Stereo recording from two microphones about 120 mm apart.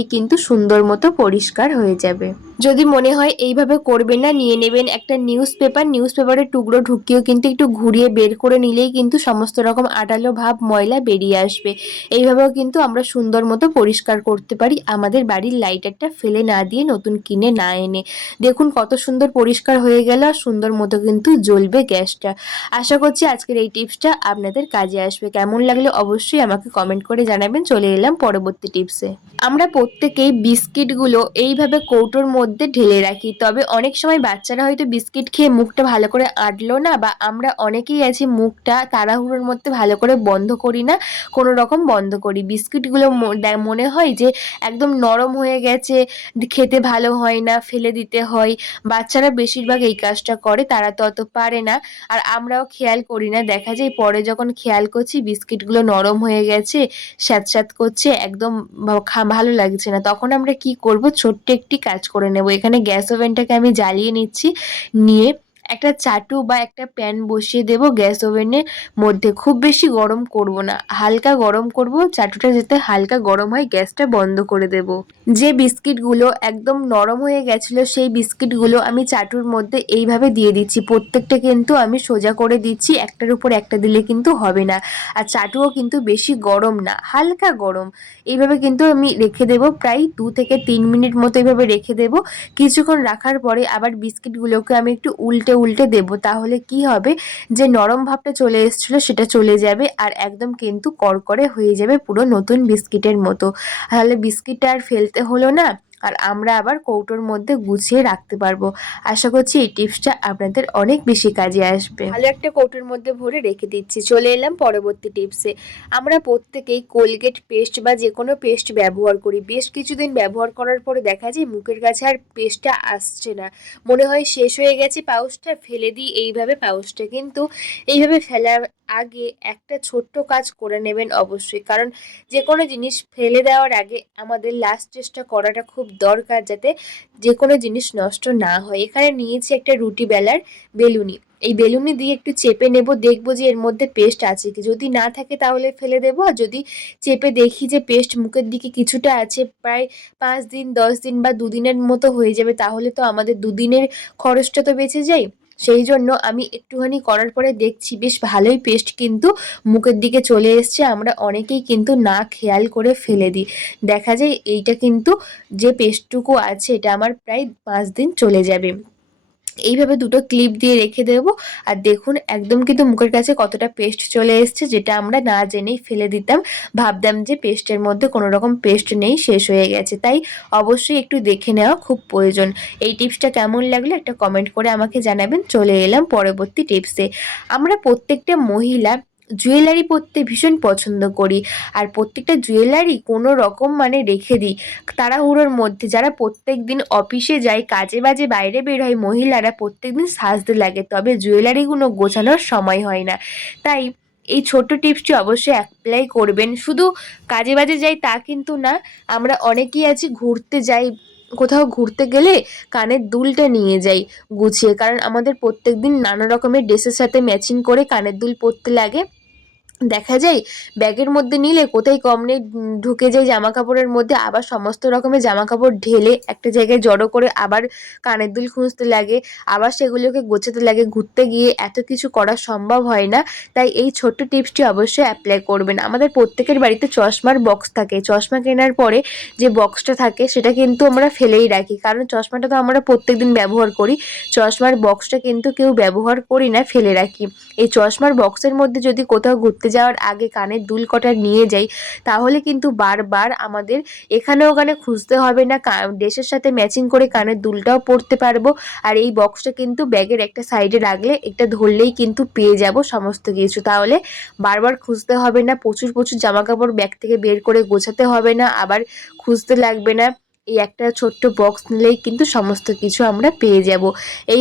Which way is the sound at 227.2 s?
25° left (ahead or behind).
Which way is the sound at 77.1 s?
30° left (ahead or behind).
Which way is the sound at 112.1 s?
40° left (ahead or behind).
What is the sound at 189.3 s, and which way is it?
A woman's voice, 35° left (ahead or behind).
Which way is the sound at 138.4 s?
40° left (ahead or behind).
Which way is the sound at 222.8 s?
35° left (ahead or behind).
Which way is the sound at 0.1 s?
25° left (ahead or behind).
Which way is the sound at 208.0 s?
20° left (ahead or behind).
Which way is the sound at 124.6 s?
35° left (ahead or behind).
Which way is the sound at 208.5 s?
35° left (ahead or behind).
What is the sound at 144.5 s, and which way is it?
A woman's voice, 20° left (ahead or behind).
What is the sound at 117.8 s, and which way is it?
A woman's voice, 45° left (ahead or behind).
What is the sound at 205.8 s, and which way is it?
A woman's voice, 25° left (ahead or behind).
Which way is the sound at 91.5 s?
30° left (ahead or behind).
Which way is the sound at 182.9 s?
25° left (ahead or behind).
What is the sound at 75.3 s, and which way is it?
Speech, 40° left (ahead or behind).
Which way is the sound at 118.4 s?
30° left (ahead or behind).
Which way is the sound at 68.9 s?
25° left (ahead or behind).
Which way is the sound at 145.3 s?
35° left (ahead or behind).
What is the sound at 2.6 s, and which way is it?
Speech, 40° left (ahead or behind).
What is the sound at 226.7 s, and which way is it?
Speech, 10° left (ahead or behind).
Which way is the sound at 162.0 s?
30° left (ahead or behind).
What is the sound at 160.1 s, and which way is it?
A woman's voice, 25° left (ahead or behind).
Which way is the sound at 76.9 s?
45° left (ahead or behind).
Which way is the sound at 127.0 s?
20° left (ahead or behind).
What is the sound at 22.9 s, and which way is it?
A woman's voice, 30° left (ahead or behind).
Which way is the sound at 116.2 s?
25° left (ahead or behind).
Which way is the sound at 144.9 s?
45° left (ahead or behind).